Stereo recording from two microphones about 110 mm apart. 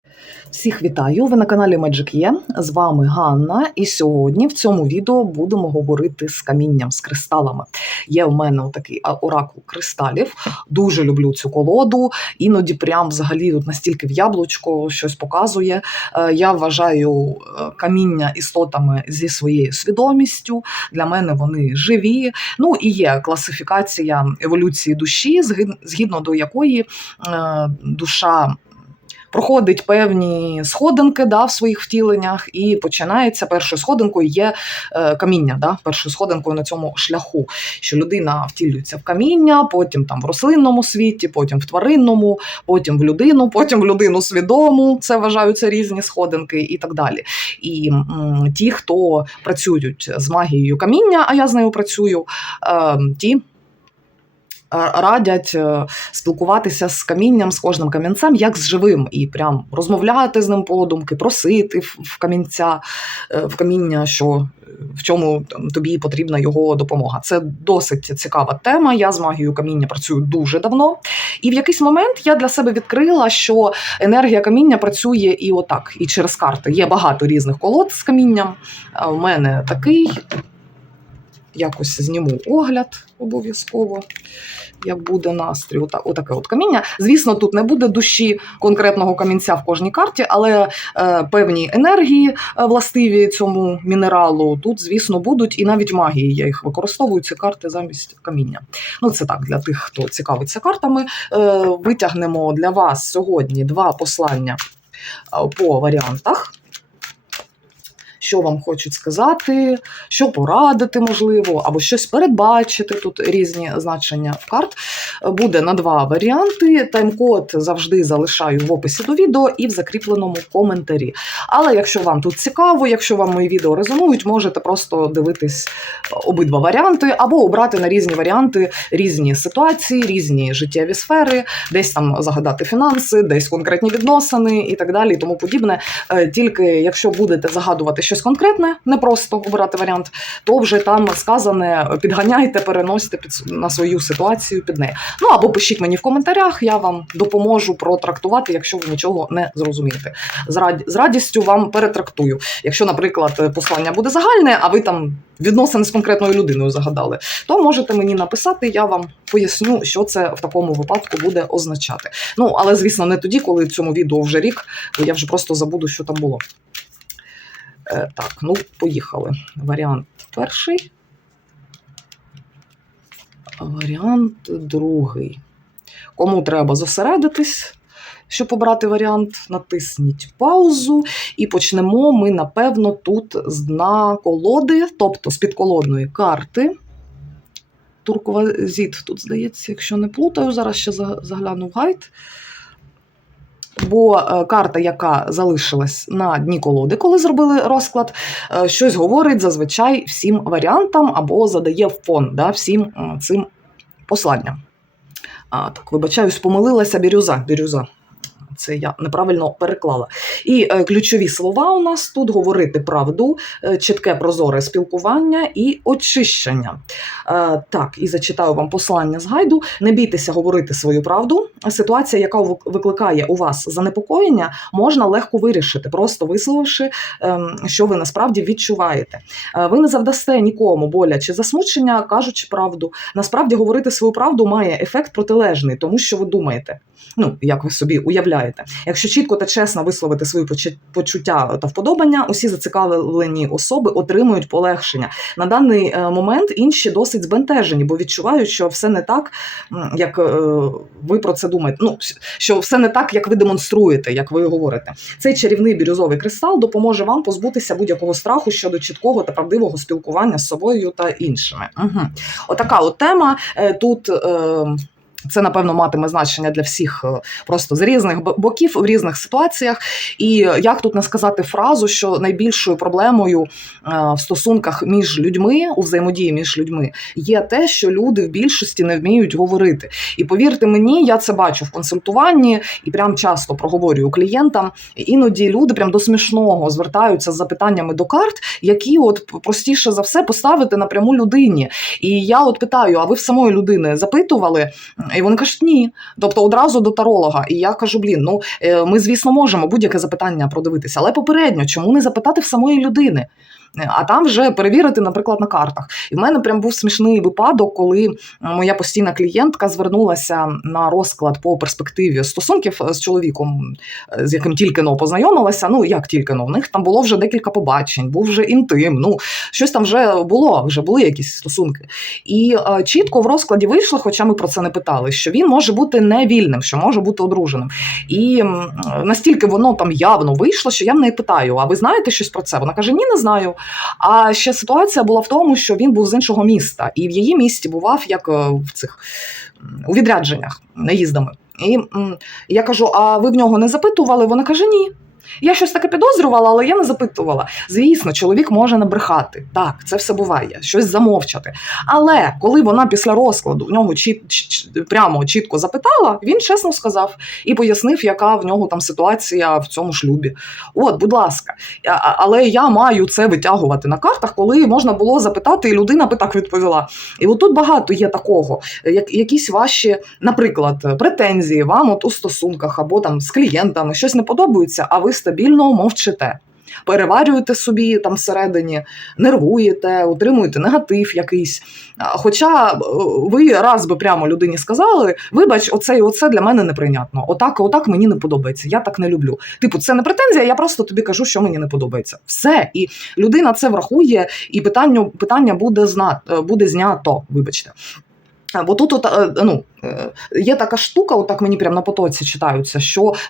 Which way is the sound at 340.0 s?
5° right (ahead or behind).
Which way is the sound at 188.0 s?
10° right (ahead or behind).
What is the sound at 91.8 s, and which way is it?
Speech, 15° right (ahead or behind).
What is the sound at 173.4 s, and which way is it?
Speech, 15° right (ahead or behind).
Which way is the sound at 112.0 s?
5° left (ahead or behind).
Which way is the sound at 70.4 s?
15° right (ahead or behind).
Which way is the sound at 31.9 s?
15° right (ahead or behind).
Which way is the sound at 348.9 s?
5° right (ahead or behind).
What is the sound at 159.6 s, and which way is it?
Speech, 20° right (ahead or behind).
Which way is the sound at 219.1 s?
30° right (ahead or behind).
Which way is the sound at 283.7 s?
Centre (ahead or behind).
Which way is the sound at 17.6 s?
15° right (ahead or behind).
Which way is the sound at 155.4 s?
15° left (ahead or behind).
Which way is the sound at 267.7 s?
15° right (ahead or behind).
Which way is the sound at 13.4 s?
20° right (ahead or behind).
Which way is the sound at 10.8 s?
30° right (ahead or behind).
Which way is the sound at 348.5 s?
15° right (ahead or behind).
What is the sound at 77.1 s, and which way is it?
Speech, 25° right (ahead or behind).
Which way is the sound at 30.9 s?
5° right (ahead or behind).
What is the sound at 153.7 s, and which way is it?
Speech, 5° right (ahead or behind).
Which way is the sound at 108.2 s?
15° left (ahead or behind).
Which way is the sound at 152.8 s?
5° right (ahead or behind).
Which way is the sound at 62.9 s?
10° left (ahead or behind).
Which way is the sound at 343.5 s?
15° right (ahead or behind).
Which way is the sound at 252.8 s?
10° right (ahead or behind).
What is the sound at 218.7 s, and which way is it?
Speech, 15° right (ahead or behind).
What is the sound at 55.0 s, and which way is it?
Speech, 10° right (ahead or behind).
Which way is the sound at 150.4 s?
20° right (ahead or behind).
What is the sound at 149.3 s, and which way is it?
Speech, centre (ahead or behind).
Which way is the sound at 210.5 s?
5° right (ahead or behind).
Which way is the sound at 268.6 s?
5° left (ahead or behind).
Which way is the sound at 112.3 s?
5° right (ahead or behind).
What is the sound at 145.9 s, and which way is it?
Speech, 15° right (ahead or behind).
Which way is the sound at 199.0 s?
10° right (ahead or behind).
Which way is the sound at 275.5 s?
10° right (ahead or behind).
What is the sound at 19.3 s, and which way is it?
Speech, centre (ahead or behind).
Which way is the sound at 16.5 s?
5° left (ahead or behind).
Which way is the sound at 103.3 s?
5° right (ahead or behind).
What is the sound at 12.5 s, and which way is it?
Speech, 30° right (ahead or behind).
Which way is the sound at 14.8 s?
15° right (ahead or behind).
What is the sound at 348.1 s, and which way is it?
Speech, 5° left (ahead or behind).